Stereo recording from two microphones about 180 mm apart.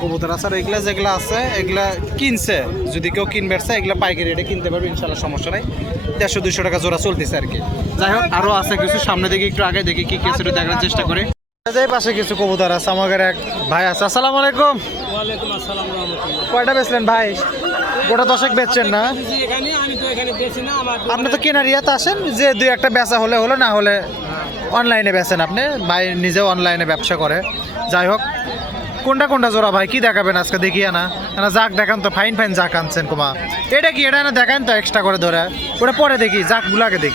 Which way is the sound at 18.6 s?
25° left (ahead or behind).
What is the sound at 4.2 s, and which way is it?
A man's voice, 15° right (ahead or behind).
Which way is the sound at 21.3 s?
20° left (ahead or behind).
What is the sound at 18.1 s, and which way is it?
Speech, 25° left (ahead or behind).